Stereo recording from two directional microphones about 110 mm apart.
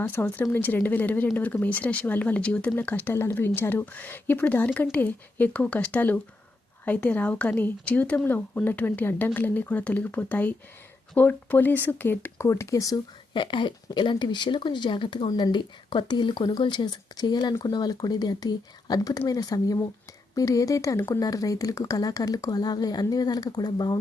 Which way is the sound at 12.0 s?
20° left (ahead or behind).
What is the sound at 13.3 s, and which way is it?
Speech, 50° left (ahead or behind).